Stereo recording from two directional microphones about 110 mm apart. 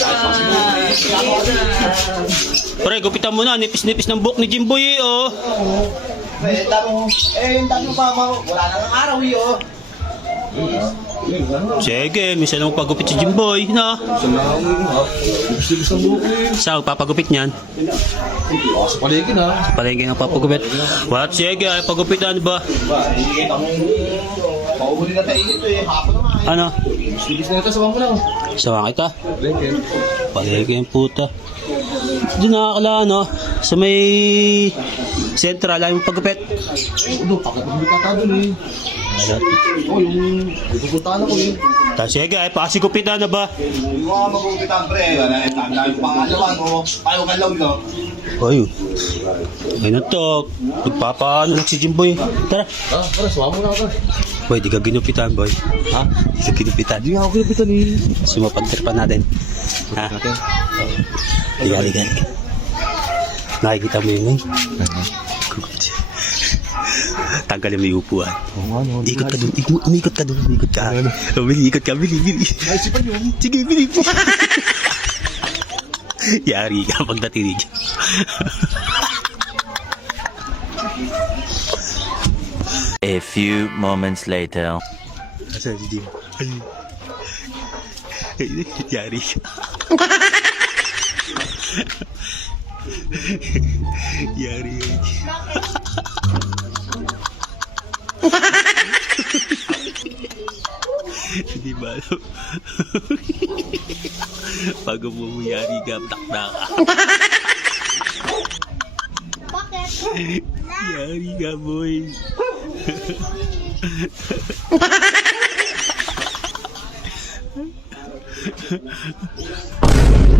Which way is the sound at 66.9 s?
25° right (ahead or behind).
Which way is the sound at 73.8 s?
15° right (ahead or behind).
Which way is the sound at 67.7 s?
15° right (ahead or behind).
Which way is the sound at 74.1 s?
Centre (ahead or behind).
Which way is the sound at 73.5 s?
25° right (ahead or behind).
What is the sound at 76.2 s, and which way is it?
Speech, 35° right (ahead or behind).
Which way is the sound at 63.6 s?
25° right (ahead or behind).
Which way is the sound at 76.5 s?
20° right (ahead or behind).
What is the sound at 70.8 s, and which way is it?
Speech, 20° right (ahead or behind).